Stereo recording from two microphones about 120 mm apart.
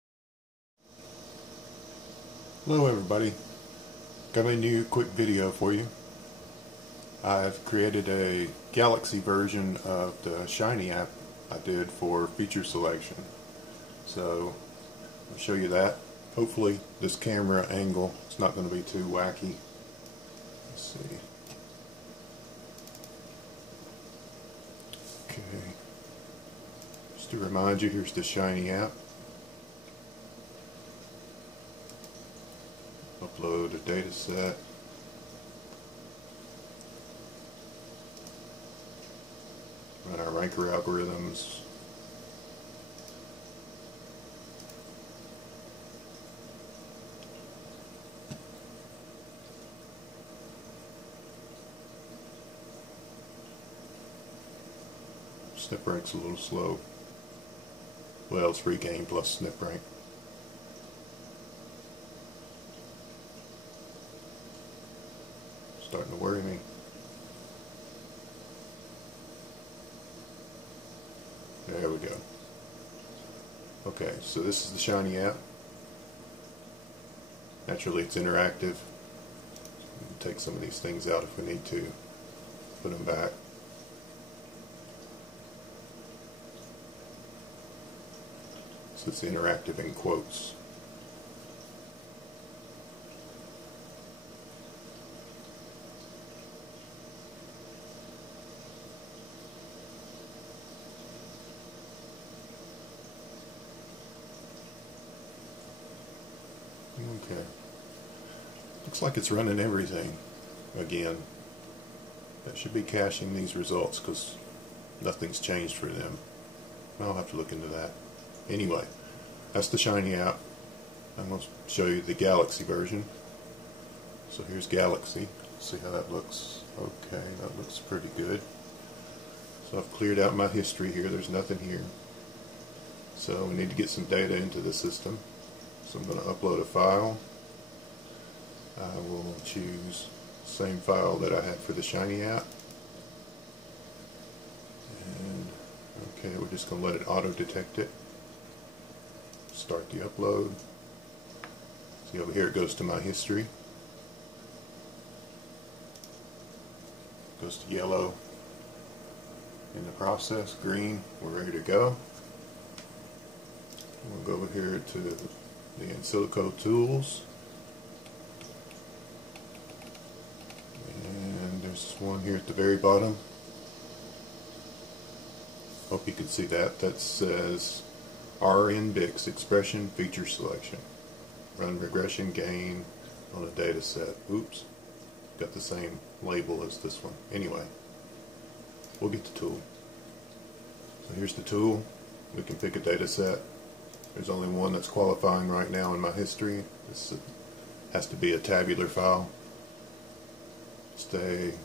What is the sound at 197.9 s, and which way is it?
Speech, 90° left.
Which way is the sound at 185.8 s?
90° left.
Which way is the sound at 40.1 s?
80° left.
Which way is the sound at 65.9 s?
90° left.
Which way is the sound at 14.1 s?
55° left (ahead or behind).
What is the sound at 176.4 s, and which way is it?
Speech, 90° left.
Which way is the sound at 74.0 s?
90° left.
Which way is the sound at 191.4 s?
90° left.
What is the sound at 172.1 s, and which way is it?
Speech, 90° left.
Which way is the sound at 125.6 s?
45° left (ahead or behind).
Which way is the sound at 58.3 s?
90° left.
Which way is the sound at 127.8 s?
50° left (ahead or behind).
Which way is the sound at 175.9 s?
80° left.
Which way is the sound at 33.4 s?
90° left.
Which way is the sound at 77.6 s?
90° left.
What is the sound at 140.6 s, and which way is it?
Speech, 90° left.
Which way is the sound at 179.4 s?
90° left.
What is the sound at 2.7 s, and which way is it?
Speech, 60° left (ahead or behind).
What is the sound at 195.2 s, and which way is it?
Speech, 90° left.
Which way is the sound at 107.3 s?
90° left.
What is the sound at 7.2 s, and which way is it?
Speech, 65° left (ahead or behind).